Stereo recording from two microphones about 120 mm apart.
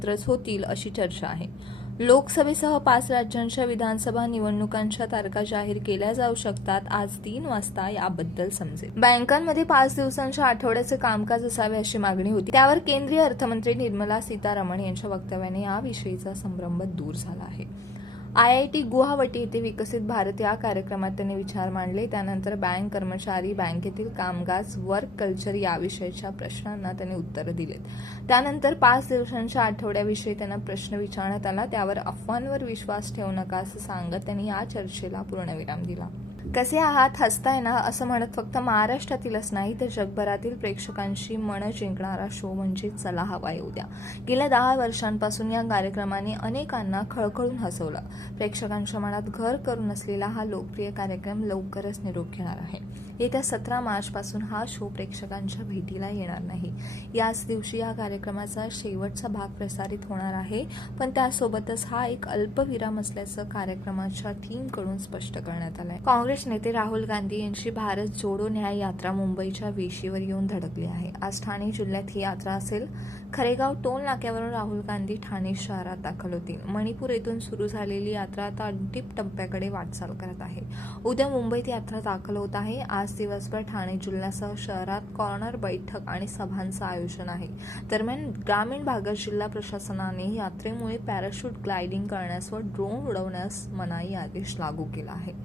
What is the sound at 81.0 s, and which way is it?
A woman's voice, 10° left (ahead or behind).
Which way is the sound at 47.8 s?
30° left (ahead or behind).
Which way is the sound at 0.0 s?
40° left (ahead or behind).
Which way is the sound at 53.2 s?
25° left (ahead or behind).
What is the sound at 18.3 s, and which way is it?
A woman's voice, 35° left (ahead or behind).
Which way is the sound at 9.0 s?
30° left (ahead or behind).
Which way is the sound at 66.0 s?
20° left (ahead or behind).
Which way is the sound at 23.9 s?
30° left (ahead or behind).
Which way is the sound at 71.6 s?
25° left (ahead or behind).